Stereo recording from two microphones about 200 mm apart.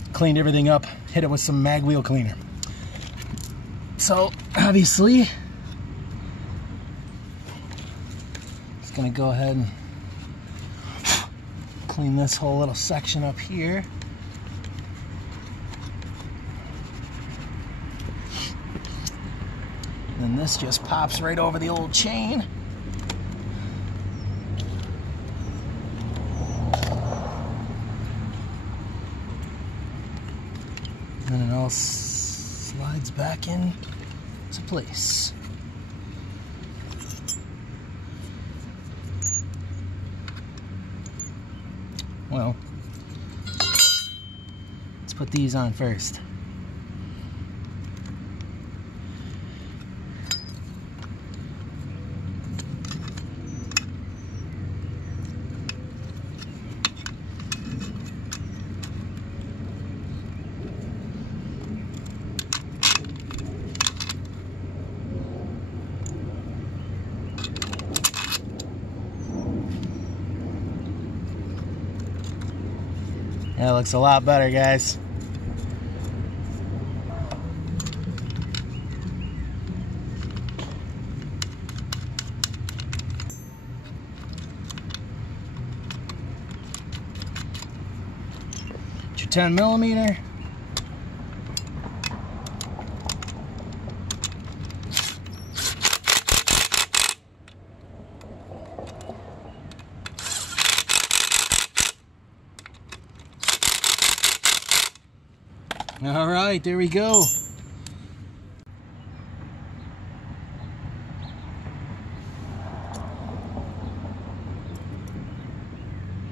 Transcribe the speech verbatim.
Cleaned everything up, hit it with some mag wheel cleaner. So obviously, just gonna go ahead and clean this whole little section up here. And this just pops right over the old chain. And then it all slides back in to place. Well, let's put these on first. That looks a lot better, guys. It's your ten millimeter. All right, there we go.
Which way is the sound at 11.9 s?
45° left (ahead or behind).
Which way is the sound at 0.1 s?
45° left (ahead or behind).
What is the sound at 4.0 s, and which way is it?
Speech, 50° left (ahead or behind).